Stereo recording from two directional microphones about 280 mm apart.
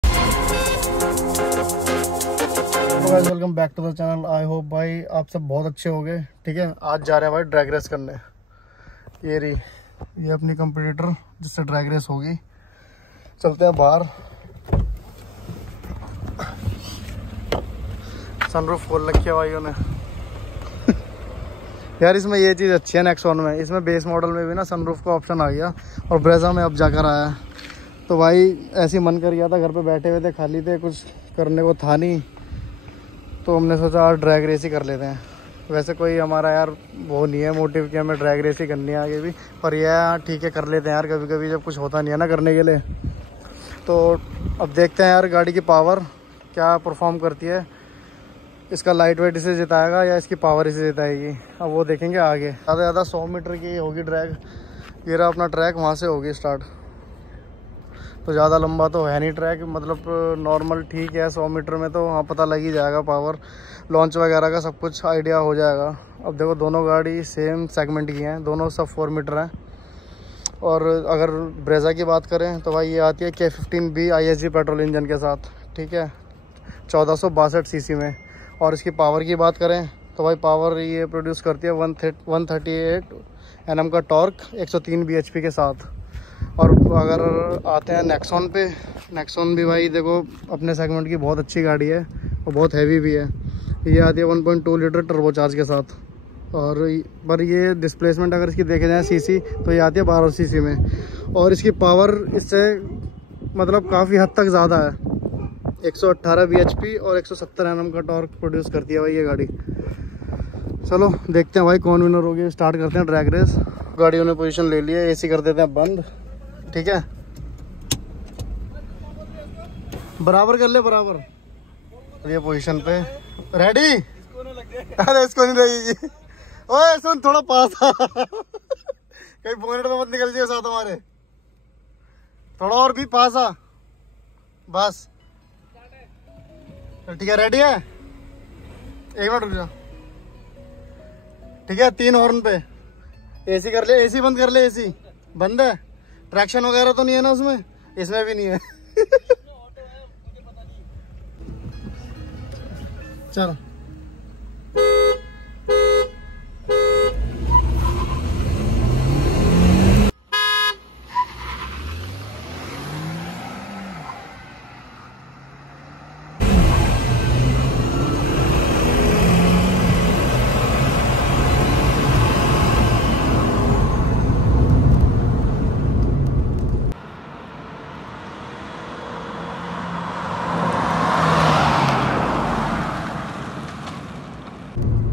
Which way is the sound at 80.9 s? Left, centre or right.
Centre.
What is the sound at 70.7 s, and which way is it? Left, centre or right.
Speech, centre.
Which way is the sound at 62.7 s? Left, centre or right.
Centre.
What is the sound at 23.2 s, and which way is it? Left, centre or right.
Speech, centre.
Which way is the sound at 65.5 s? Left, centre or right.
Centre.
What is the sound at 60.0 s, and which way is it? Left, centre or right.
Speech, centre.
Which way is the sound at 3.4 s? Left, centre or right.
Centre.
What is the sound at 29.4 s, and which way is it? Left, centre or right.
Speech, right.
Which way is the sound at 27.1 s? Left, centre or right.
Centre.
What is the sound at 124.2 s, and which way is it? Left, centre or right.
Speech, centre.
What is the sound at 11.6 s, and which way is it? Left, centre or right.
Speech, centre.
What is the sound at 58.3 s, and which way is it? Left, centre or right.
Speech, centre.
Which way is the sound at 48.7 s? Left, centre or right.
Centre.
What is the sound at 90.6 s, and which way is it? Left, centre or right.
Speech, centre.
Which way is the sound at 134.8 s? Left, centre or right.
Centre.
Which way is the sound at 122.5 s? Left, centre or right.
Centre.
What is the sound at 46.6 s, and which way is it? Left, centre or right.
Speech, centre.